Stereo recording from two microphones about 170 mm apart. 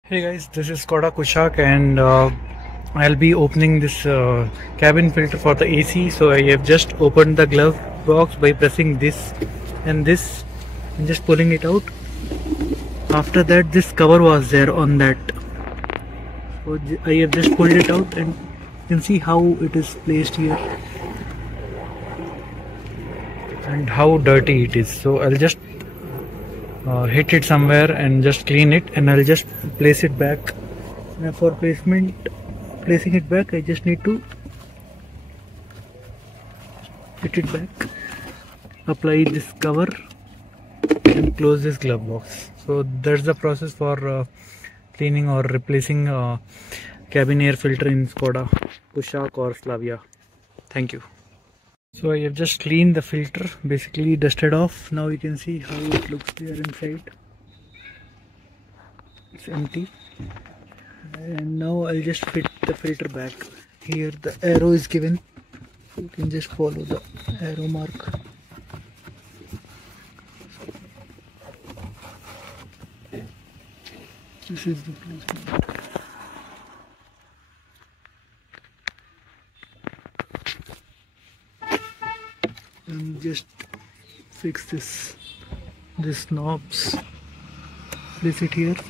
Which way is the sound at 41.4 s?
5° right (ahead or behind).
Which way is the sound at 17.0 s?
5° right (ahead or behind).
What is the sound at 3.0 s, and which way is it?
Speech, 15° right (ahead or behind).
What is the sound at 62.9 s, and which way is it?
Speech, 5° right (ahead or behind).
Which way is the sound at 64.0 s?
20° right (ahead or behind).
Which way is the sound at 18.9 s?
10° left (ahead or behind).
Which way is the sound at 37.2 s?
10° right (ahead or behind).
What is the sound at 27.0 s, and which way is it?
Speech, 5° right (ahead or behind).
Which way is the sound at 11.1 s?
5° right (ahead or behind).